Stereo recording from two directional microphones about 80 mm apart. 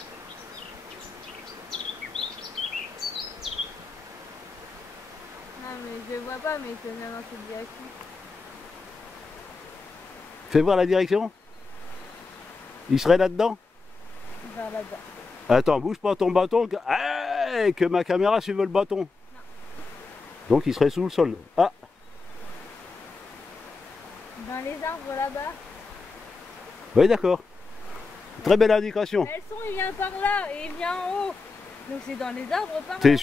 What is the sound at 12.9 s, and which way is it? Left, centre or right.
Speech, centre.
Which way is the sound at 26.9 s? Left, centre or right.
Centre.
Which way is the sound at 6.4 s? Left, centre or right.
Left.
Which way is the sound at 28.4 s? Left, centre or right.
Centre.